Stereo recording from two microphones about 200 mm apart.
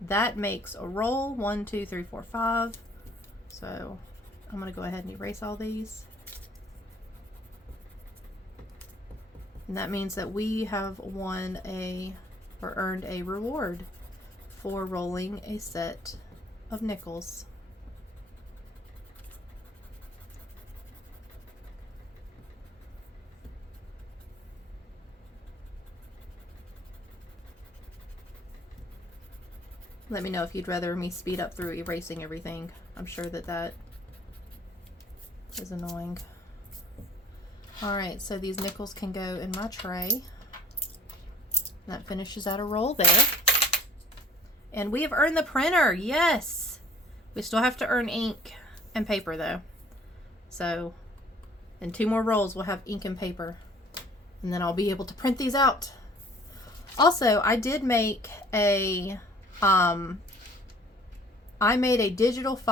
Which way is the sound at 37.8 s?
20° left (ahead or behind).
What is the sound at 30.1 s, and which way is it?
Speech, 15° left (ahead or behind).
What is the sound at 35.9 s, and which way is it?
Speech, 15° left (ahead or behind).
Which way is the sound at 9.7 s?
15° left (ahead or behind).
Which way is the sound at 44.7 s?
10° left (ahead or behind).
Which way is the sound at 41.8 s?
20° left (ahead or behind).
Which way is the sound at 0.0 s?
15° left (ahead or behind).